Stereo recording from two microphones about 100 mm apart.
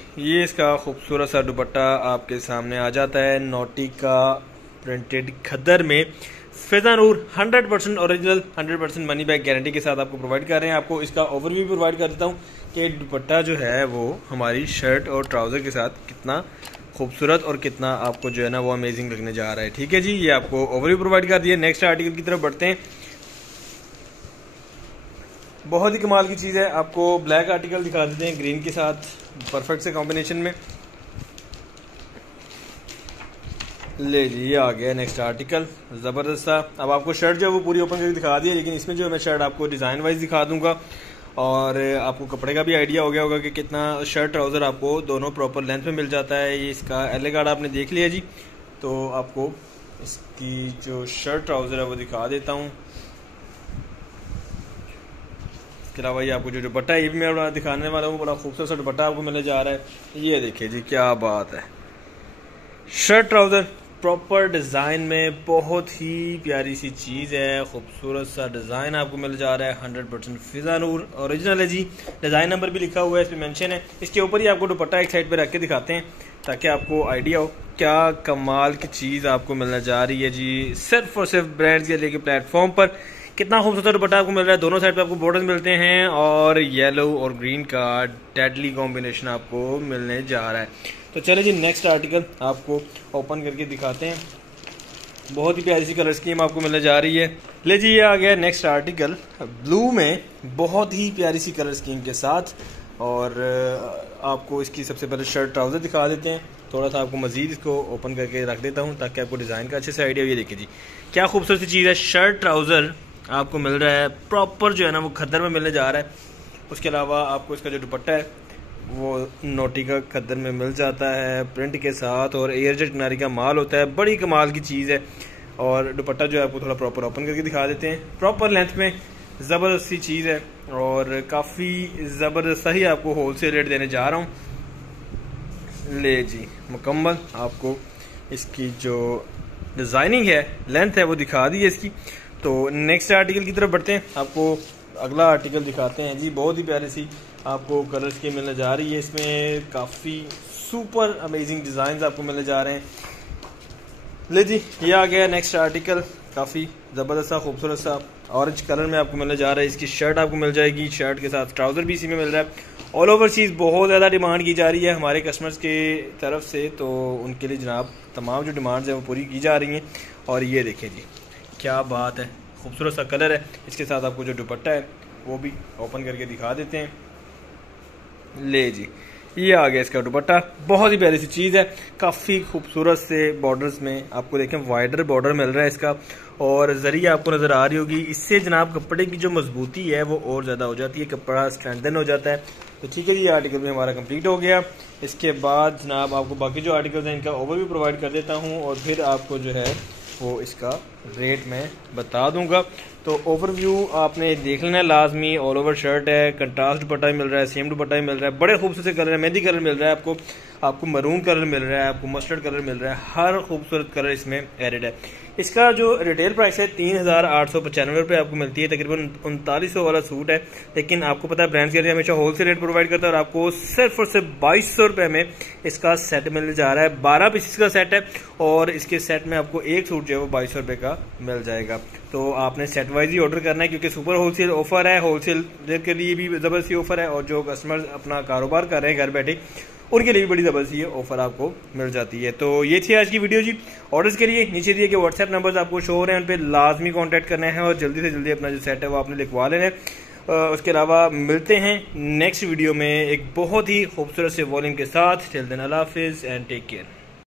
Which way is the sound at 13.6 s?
30° right (ahead or behind).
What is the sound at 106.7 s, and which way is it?
A man's voice, 60° right (ahead or behind).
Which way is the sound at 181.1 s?
70° right (ahead or behind).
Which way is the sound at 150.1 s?
90° right.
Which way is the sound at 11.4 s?
70° right (ahead or behind).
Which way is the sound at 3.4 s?
35° right (ahead or behind).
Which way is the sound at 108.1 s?
35° right (ahead or behind).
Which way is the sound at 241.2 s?
Centre (ahead or behind).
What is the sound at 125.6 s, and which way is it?
A man's voice, 30° right (ahead or behind).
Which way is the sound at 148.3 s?
60° right (ahead or behind).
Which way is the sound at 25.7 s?
35° right (ahead or behind).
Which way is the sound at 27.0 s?
45° right (ahead or behind).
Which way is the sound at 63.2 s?
25° right (ahead or behind).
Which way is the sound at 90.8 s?
65° right (ahead or behind).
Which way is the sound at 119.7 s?
30° right (ahead or behind).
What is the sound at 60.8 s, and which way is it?
Speech, 15° right (ahead or behind).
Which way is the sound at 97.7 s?
25° right (ahead or behind).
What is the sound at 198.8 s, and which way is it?
Speech, 55° right (ahead or behind).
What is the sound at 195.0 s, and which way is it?
Speech, 45° right (ahead or behind).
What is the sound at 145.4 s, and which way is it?
A man's voice, 55° right (ahead or behind).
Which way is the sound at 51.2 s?
15° right (ahead or behind).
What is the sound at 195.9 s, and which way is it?
A man's voice, 70° right (ahead or behind).